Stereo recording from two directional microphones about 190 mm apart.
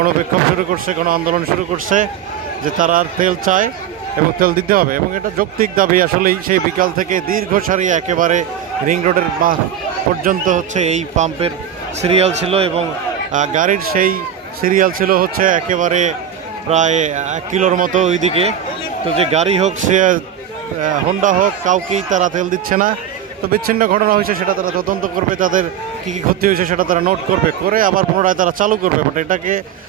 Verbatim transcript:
গণবিক্ষোভ শুরু করছে, গণ আন্দোলন শুরু করছে যে তারা আর তেল চায় এবং তেল দিতে হবে, এবং এটা যৌক্তিক দাবি। আসলেই সেই বিকাল থেকে দীর্ঘ সারিয়া একেবারে রিং রোডের পর্যন্ত হচ্ছে এই পাম্পের সিরিয়াল ছিল, এবং গাড়ির সেই সিরিয়াল ছিল হচ্ছে একেবারে প্রায় এক কিলোর মতো ওইদিকে। তো যে গাড়ি হোক, সে হোন্ডা হোক, কাউকেই তারা তেল দিচ্ছে না। তো বিচ্ছিন্ন ঘটনা হয়েছে, সেটা তারা তদন্ত করবে, তাদের কী কী ক্ষতি হয়েছে সেটা তারা নোট করবে, করে আবার পুনরায় তারা চালু করবে। বাট এটাকে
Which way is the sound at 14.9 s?
50° right (ahead or behind).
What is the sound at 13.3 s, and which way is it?
Speech, 45° right (ahead or behind).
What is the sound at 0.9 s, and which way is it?
A man's voice, 45° right (ahead or behind).